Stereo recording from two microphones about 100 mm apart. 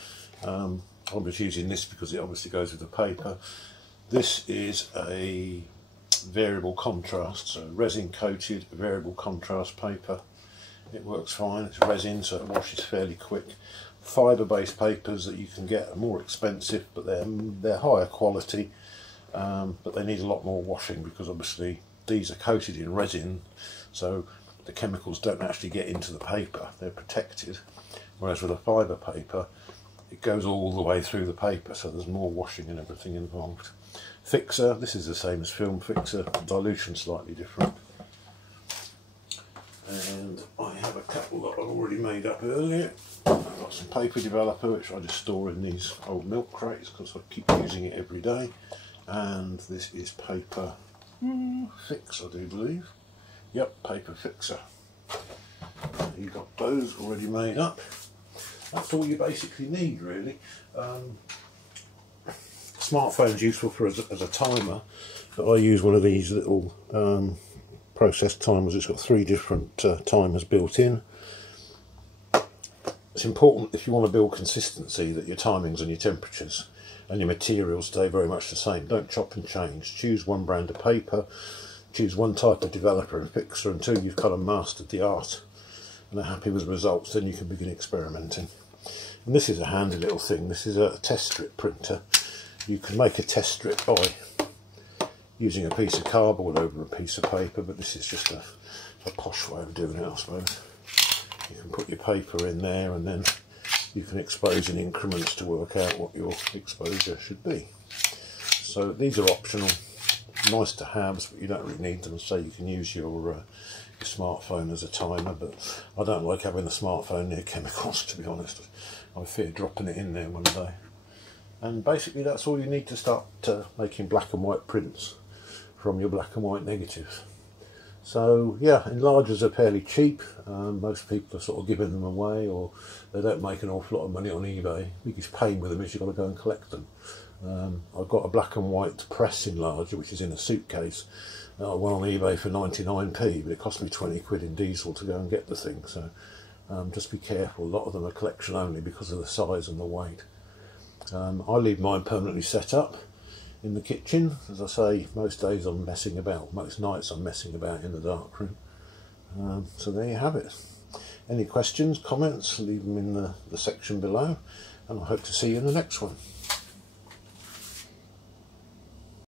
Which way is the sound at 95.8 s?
70° left (ahead or behind).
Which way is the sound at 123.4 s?
55° left (ahead or behind).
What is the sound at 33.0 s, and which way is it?
Speech, 40° left (ahead or behind).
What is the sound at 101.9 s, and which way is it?
Speech, 55° left (ahead or behind).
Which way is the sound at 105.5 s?
40° left (ahead or behind).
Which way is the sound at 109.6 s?
20° left (ahead or behind).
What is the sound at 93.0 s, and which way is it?
Speech, 45° left (ahead or behind).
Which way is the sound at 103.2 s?
5° left (ahead or behind).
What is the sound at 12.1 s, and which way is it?
Speech, 35° left (ahead or behind).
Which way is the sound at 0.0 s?
50° left (ahead or behind).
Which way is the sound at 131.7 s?
40° left (ahead or behind).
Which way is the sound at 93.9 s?
20° left (ahead or behind).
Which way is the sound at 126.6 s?
30° left (ahead or behind).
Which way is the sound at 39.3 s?
70° left (ahead or behind).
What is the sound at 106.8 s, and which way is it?
Speech, 35° left (ahead or behind).